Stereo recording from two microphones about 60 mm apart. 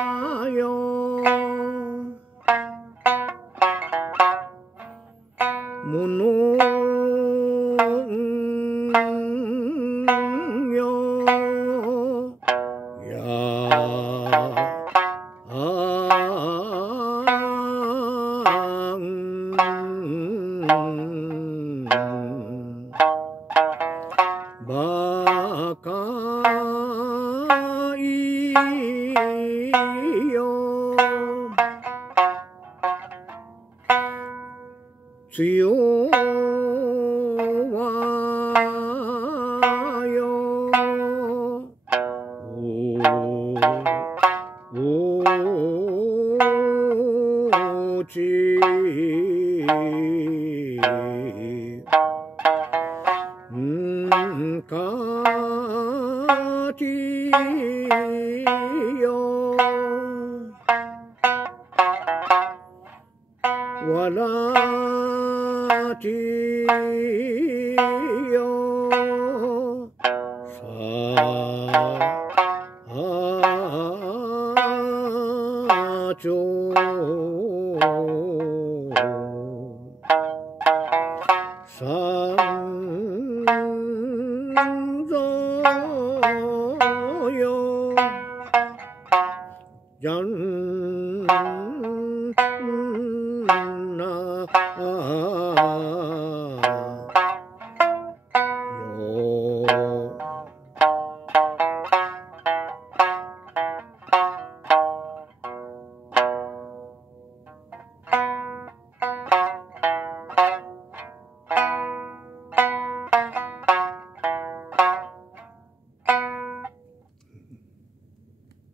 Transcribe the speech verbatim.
哟，木农哟呀啊バカいよ強はよおおちんかちよわらちよさあちょさじゃんなよ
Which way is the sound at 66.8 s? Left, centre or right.
Left.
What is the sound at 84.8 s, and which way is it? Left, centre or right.
Music, left.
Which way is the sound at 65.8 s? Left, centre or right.
Left.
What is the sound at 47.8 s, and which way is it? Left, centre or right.
Mantra, left.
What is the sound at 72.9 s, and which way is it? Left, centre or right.
Music, left.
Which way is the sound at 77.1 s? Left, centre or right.
Left.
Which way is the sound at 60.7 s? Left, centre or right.
Right.